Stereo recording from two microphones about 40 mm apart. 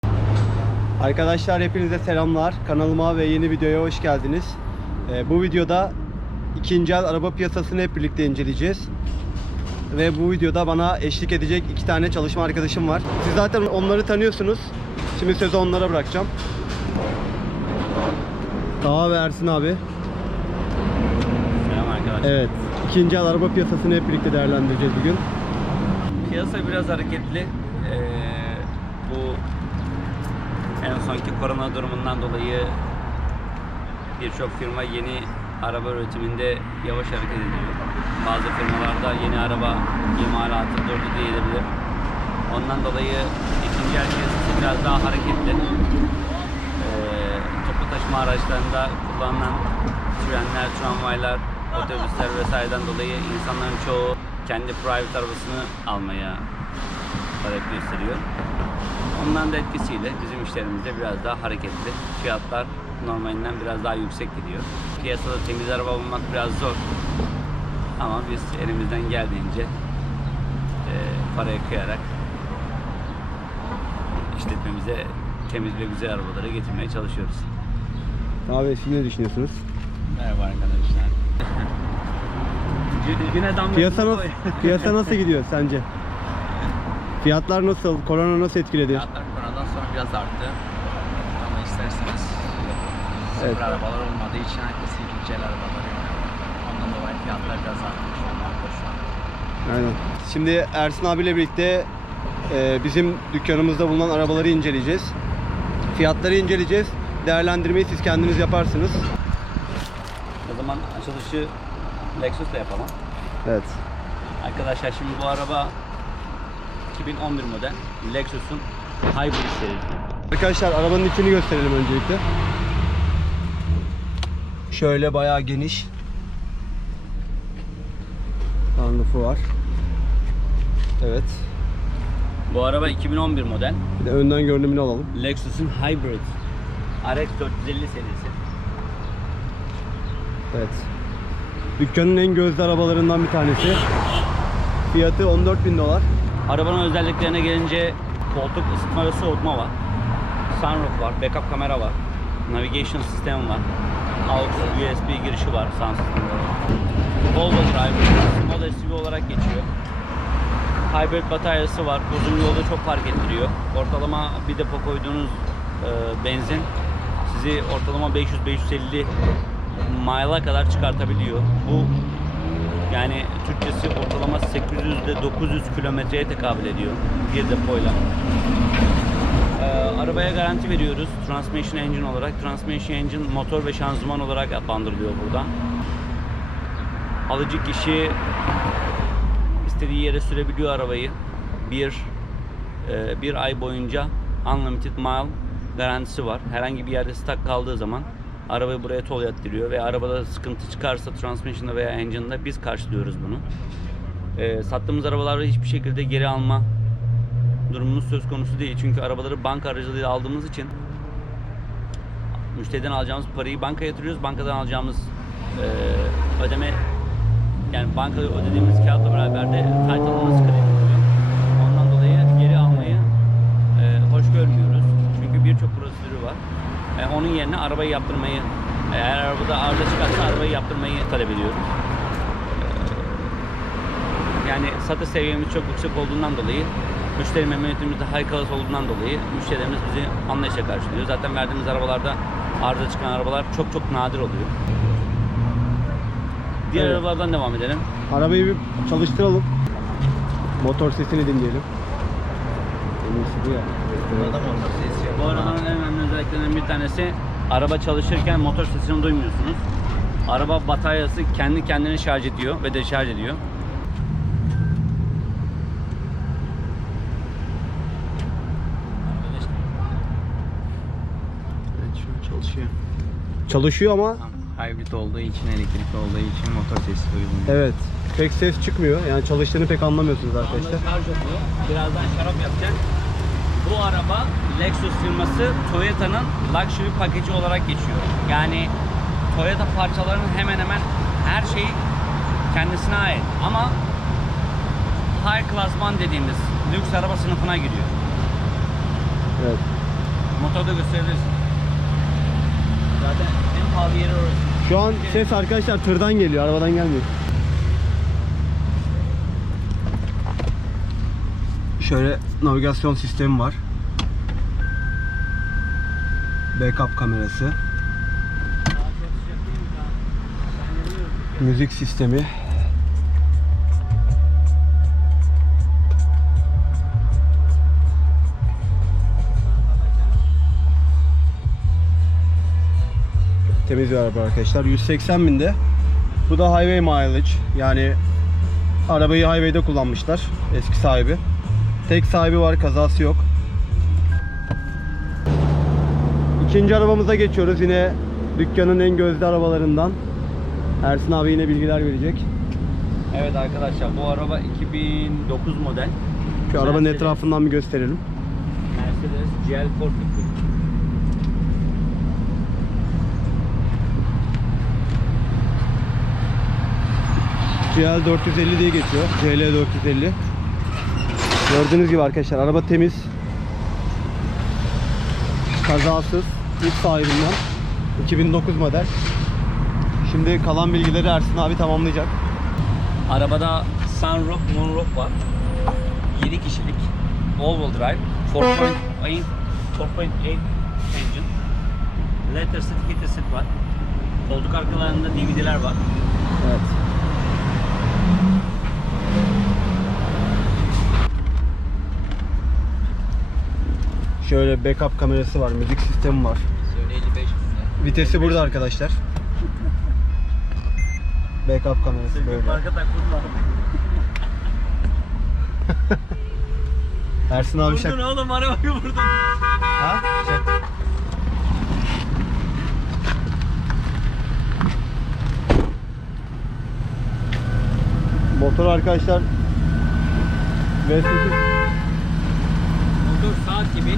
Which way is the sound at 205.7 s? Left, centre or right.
Centre.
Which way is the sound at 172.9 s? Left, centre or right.
Centre.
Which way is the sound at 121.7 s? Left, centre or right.
Centre.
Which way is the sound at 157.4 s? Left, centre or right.
Right.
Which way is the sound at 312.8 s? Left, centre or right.
Centre.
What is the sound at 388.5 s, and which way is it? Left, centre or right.
Speech, centre.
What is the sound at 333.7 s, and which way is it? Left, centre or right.
Speech, right.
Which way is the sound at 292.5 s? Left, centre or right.
Right.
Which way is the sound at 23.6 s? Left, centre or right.
Left.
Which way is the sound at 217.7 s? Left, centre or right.
Right.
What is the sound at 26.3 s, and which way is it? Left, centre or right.
Speech, centre.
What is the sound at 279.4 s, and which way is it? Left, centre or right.
Speech, left.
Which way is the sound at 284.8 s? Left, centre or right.
Centre.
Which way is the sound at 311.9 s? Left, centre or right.
Right.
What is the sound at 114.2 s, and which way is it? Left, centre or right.
Speech, centre.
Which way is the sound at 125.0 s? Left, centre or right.
Right.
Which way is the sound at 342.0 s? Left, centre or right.
Left.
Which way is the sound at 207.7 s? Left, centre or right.
Centre.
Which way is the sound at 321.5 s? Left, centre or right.
Right.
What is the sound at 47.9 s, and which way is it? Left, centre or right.
Speech, right.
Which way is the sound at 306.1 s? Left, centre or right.
Left.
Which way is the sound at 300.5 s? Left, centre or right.
Centre.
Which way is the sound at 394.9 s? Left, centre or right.
Centre.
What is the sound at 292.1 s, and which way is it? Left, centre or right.
Vehicle, right.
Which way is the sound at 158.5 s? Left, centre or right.
Right.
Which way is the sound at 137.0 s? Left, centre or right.
Centre.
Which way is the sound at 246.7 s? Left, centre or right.
Centre.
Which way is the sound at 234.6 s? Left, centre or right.
Centre.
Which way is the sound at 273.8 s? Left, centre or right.
Left.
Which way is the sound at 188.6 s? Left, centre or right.
Right.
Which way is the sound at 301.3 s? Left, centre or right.
Right.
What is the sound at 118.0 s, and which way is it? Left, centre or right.
Speech, right.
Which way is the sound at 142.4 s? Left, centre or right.
Left.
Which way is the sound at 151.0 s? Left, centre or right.
Centre.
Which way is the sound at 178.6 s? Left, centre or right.
Right.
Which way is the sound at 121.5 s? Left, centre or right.
Centre.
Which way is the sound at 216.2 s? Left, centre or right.
Right.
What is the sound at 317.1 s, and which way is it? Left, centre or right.
Speech, right.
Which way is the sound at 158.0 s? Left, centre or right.
Right.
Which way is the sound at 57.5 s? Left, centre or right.
Centre.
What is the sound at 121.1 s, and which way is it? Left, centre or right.
Speech, right.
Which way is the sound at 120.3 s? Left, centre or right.
Centre.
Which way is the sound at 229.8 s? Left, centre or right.
Right.